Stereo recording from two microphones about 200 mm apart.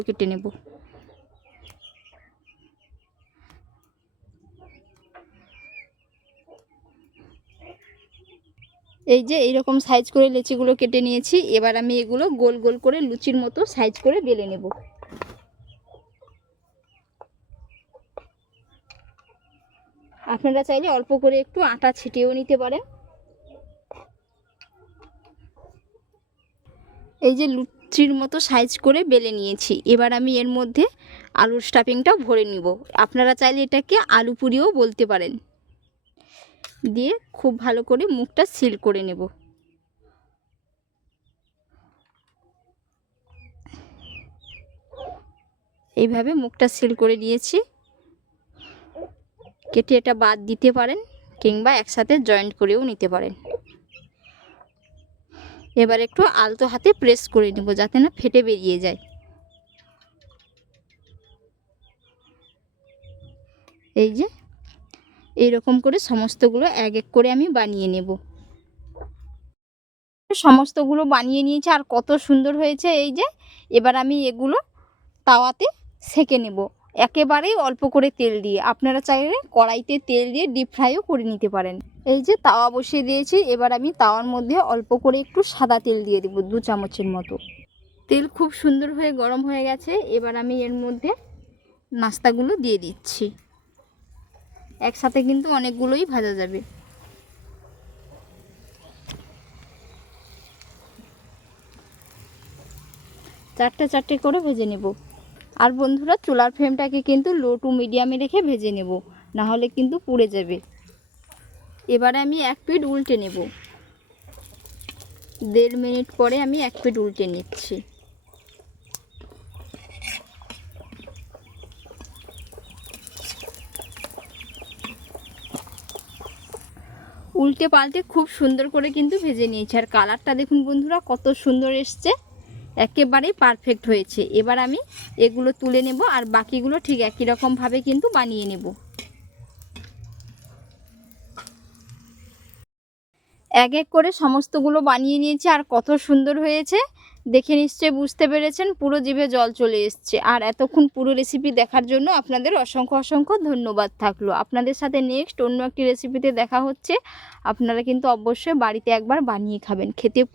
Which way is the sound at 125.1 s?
65° right (ahead or behind).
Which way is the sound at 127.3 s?
35° left (ahead or behind).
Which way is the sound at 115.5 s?
65° left (ahead or behind).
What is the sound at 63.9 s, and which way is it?
A woman's voice, 50° right (ahead or behind).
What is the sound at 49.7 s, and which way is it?
A woman's voice, 55° right (ahead or behind).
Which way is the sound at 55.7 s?
60° right (ahead or behind).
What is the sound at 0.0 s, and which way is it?
Speech, 70° right (ahead or behind).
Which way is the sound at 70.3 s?
Centre (ahead or behind).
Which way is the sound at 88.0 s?
65° left (ahead or behind).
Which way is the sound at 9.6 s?
25° right (ahead or behind).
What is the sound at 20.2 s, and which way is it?
Speech, 40° right (ahead or behind).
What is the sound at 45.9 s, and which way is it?
A woman's voice, 55° right (ahead or behind).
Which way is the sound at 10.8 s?
40° right (ahead or behind).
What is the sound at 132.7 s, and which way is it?
Speech, 55° left (ahead or behind).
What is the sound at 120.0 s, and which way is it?
Cutlery, 10° right (ahead or behind).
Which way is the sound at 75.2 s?
20° right (ahead or behind).